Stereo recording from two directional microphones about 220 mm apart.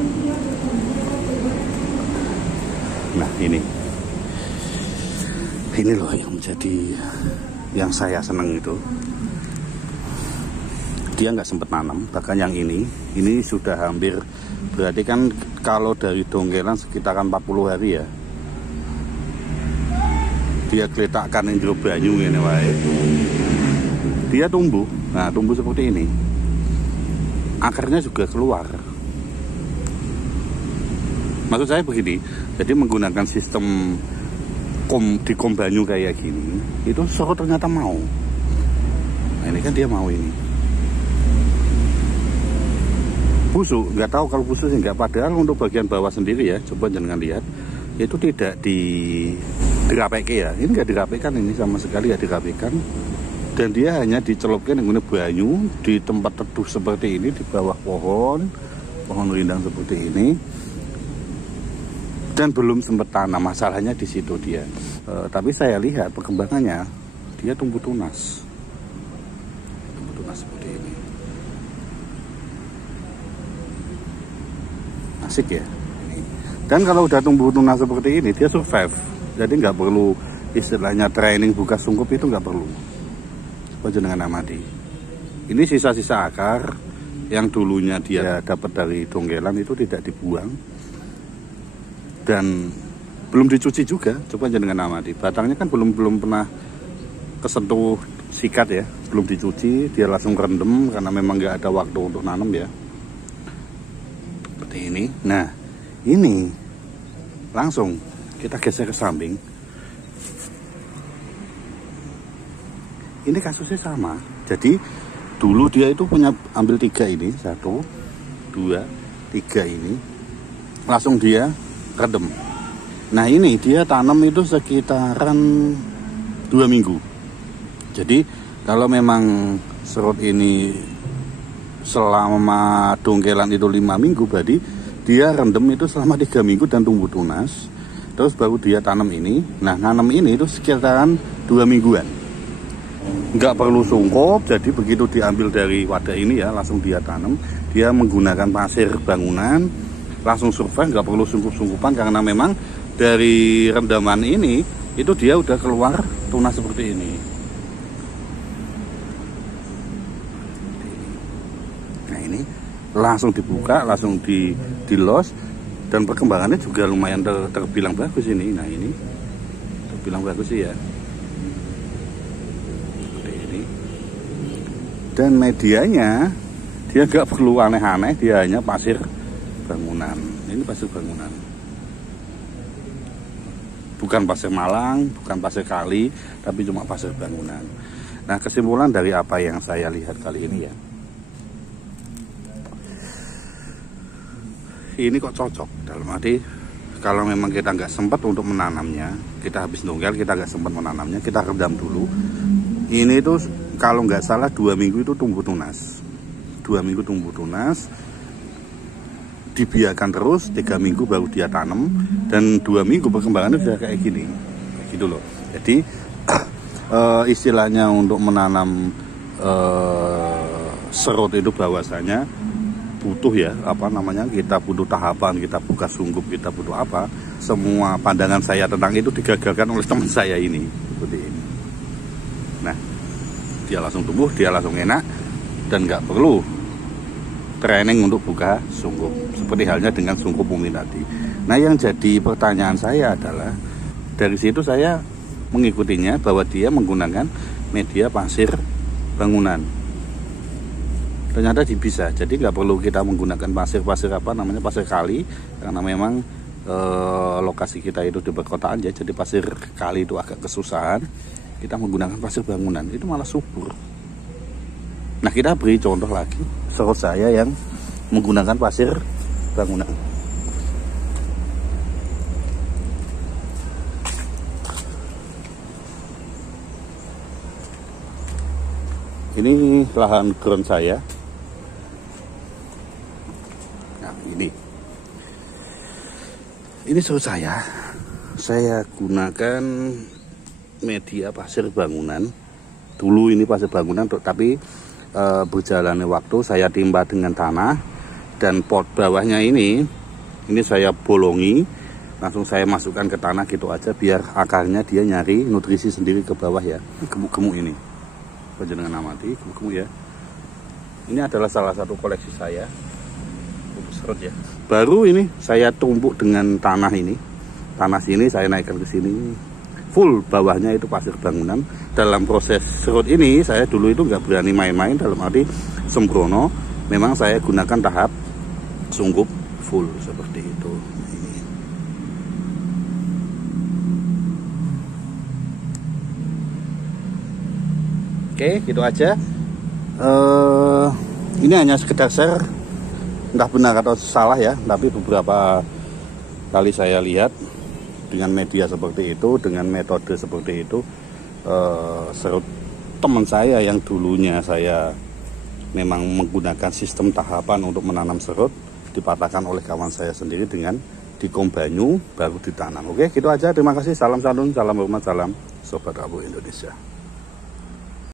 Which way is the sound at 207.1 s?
10° right (ahead or behind).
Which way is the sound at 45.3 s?
Centre (ahead or behind).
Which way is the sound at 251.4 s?
5° right (ahead or behind).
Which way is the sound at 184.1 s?
5° right (ahead or behind).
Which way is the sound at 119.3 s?
15° right (ahead or behind).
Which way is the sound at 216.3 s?
15° right (ahead or behind).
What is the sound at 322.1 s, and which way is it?
Speech, 5° right (ahead or behind).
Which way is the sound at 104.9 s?
5° left (ahead or behind).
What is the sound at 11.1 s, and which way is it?
Speech, 15° right (ahead or behind).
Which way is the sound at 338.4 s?
5° right (ahead or behind).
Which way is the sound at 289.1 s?
Centre (ahead or behind).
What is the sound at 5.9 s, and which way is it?
Speech, 15° right (ahead or behind).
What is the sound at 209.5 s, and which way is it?
A man's voice, 15° right (ahead or behind).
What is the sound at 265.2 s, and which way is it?
Speech, centre (ahead or behind).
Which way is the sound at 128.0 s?
20° right (ahead or behind).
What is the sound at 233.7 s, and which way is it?
Speech, centre (ahead or behind).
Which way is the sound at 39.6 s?
Centre (ahead or behind).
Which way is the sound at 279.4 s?
20° right (ahead or behind).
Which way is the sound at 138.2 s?
15° right (ahead or behind).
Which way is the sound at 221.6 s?
Centre (ahead or behind).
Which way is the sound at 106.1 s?
10° right (ahead or behind).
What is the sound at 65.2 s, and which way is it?
Speech, 10° right (ahead or behind).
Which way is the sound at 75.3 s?
15° right (ahead or behind).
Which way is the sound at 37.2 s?
10° right (ahead or behind).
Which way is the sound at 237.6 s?
5° right (ahead or behind).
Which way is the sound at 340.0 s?
15° right (ahead or behind).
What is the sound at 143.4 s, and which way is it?
A man's voice, 5° right (ahead or behind).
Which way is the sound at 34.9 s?
5° right (ahead or behind).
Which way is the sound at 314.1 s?
Centre (ahead or behind).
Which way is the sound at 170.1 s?
5° right (ahead or behind).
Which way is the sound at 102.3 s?
10° left (ahead or behind).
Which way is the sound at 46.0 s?
5° right (ahead or behind).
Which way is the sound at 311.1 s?
10° right (ahead or behind).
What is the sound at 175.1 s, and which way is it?
Speech, 15° right (ahead or behind).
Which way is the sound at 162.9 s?
10° right (ahead or behind).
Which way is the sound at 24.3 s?
10° right (ahead or behind).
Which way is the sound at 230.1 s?
Centre (ahead or behind).